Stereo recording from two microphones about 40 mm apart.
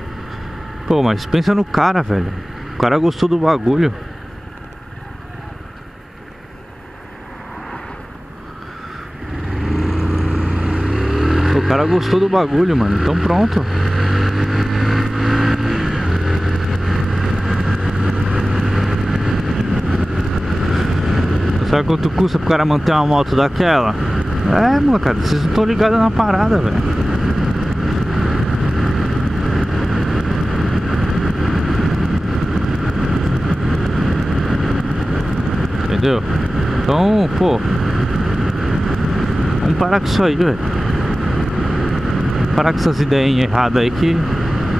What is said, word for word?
Pô, mas pensa no cara, velho. O cara gostou do bagulho. O cara gostou do bagulho, mano. Então pronto. Sabe quanto custa pro cara manter uma moto daquela? É, molecada, vocês não estão ligados na parada, velho. Entendeu? Então, pô, vamos parar com isso aí, velho. Parar com essas ideias erradas aí que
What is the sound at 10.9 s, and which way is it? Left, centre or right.
Vehicle, centre.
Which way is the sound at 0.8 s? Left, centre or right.
Centre.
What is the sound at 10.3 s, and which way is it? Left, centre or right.
Vehicle, right.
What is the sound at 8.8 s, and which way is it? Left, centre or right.
Vehicle, centre.